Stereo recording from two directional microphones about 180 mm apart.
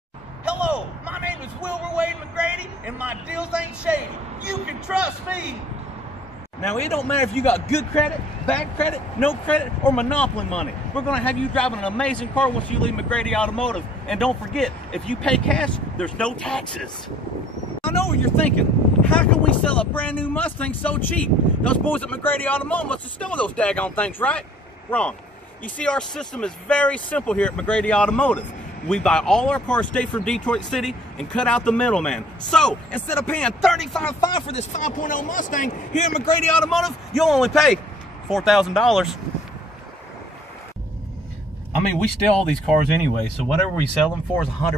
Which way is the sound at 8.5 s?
10° left (ahead or behind).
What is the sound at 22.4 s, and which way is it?
Speech, 10° left (ahead or behind).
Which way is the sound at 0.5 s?
5° right (ahead or behind).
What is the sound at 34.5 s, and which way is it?
Speech, 40° left (ahead or behind).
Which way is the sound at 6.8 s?
35° left (ahead or behind).